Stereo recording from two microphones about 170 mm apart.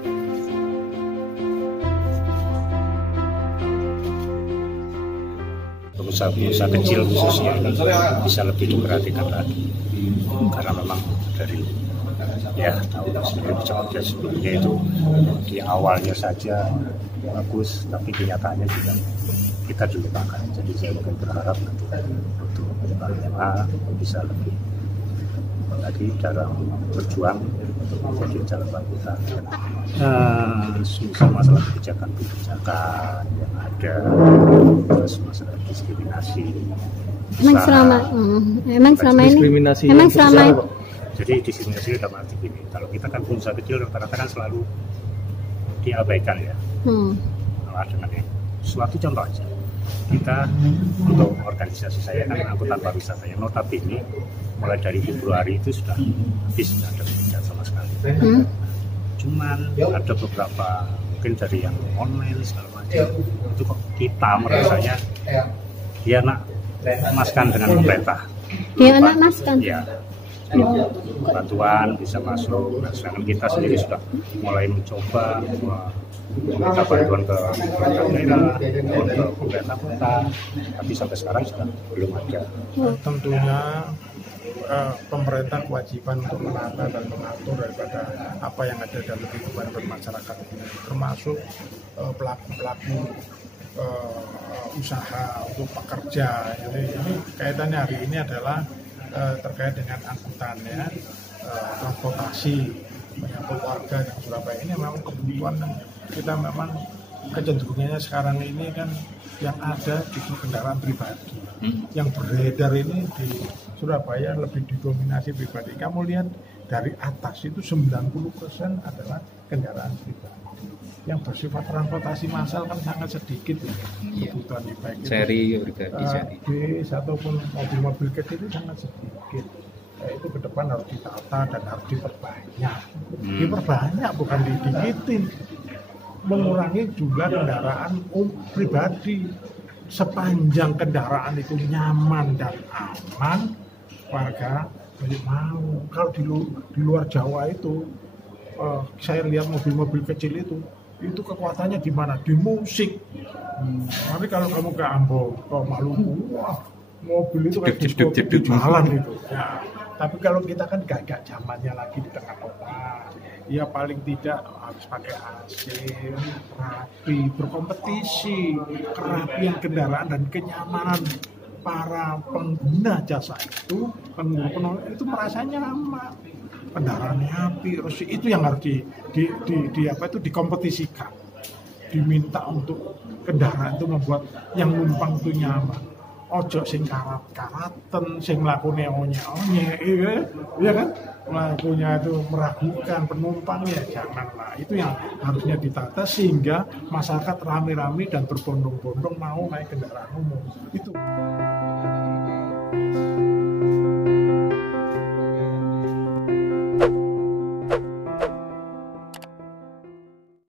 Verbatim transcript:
Pengusaha-pengusaha kecil khususnya ini bisa lebih diperhatikan lagi, karena memang dari ya tahu sendiri Jogja sebelumnya itu di awalnya saja bagus, tapi kenyataannya juga kita dilupakan. Jadi saya mungkin berharap nanti untuk Pak M A bisa lebih lagi dalam berjuang untuk menjadi calon anggota. Nah, masalah kebijakan-kebijakan yang ada, terus masalah diskriminasi. Emang selama, mm, emang selama ini, emang selama ini. Jadi diskriminasi dalam arti ini, kalau kita kan pengusaha kecil rata-rata kan selalu diabaikan ya. Hmm. Malah dengan ini, suatu contoh aja. Kita untuk organisasi saya kan angkutan pariwisata yang notabene mulai dari Februari itu sudah habis, tidak ada kebijakan sama sekali. Hmm. Cuman ada beberapa mungkin dari yang online segala macam itu kok kita merasanya dia nak emaskan dengan pemerintah. Dia nak emaskan. Ya. Bantuan bisa masuk. Nah, sedangkan kita sendiri sudah mulai mencoba meminta bantuan ke pemerintah daerah, ke pemerintah kota, tapi sampai sekarang sudah belum ada. Tentunya Uh, pemerintah kewajiban untuk menata dan mengatur daripada apa yang ada dalam kehidupan bermasyarakat ini, termasuk uh, pelaku-pelaku uh, usaha untuk pekerja. Jadi ini kaitannya hari ini adalah uh, terkait dengan angkutan ya, uh, transportasi menyangkut warga di Surabaya. Ini memang kebutuhan kita, memang kecenderungannya sekarang ini kan yang ada justru kendaraan pribadi. Hmm. Yang beredar ini di Surabaya lebih didominasi pribadi. Kamu lihat dari atas itu sembilan puluh persen adalah kendaraan pribadi. Yang bersifat transportasi massal kan sangat sedikit ya. Kebutuhan di baik seri pribadi, uh, seri bis ataupun mobil-mobil kecil itu sangat sedikit. Nah, itu ke depan harus ditata dan harus diperbanyak. Hmm. Diperbanyak bukan didikitin. Mengurangi jumlah kendaraan um, pribadi. Sepanjang kendaraan itu nyaman dan aman, warga jadi mau. Kalau di, lu, di luar Jawa itu, uh, saya lihat mobil-mobil kecil itu, itu kekuatannya di mana? Di musik. Hmm. Tapi kalau kamu ke Ambon, ke Maluku, wah, mobil itu kayak diskotik di jalan itu. Ya. Tapi kalau kita kan gak zamannya lagi di tengah kota, ya paling tidak harus pakai A C, rapi, berkompetisi, kerapian kendaraan dan kenyamanan para pengguna jasa itu, pengguna itu merasanya nyaman, kendaraannya rapi, itu yang harus di, di, di, di apa itu dikompetisikan, diminta untuk kendaraan itu membuat yang numpang itu nyaman. Ojo sing karat-karatan, sing melakukannya onye-onye, iya, iya kan? Melakukannya itu meragukan penumpangnya, janganlah. Itu yang harusnya ditata sehingga masyarakat rame-rame dan berbondong-bondong mau naik kendaraan umum. Itu.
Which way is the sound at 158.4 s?
20° left (ahead or behind).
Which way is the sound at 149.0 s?
Centre (ahead or behind).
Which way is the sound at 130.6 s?
15° right (ahead or behind).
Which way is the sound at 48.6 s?
Centre (ahead or behind).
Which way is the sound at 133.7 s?
Centre (ahead or behind).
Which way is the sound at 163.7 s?
Centre (ahead or behind).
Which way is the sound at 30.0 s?
10° right (ahead or behind).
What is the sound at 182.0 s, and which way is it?
A man's voice, 5° left (ahead or behind).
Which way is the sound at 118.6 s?
10° right (ahead or behind).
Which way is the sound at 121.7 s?
Centre (ahead or behind).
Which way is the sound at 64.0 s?
Centre (ahead or behind).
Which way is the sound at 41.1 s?
5° right (ahead or behind).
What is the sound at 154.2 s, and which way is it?
A man's voice, 5° left (ahead or behind).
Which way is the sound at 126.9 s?
20° right (ahead or behind).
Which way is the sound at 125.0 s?
65° left (ahead or behind).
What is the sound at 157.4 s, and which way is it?
Speech, 75° left (ahead or behind).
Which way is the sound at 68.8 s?
55° left (ahead or behind).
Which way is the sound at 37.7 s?
65° left (ahead or behind).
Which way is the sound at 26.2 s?
5° right (ahead or behind).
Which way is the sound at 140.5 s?
Centre (ahead or behind).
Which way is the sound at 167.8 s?
5° left (ahead or behind).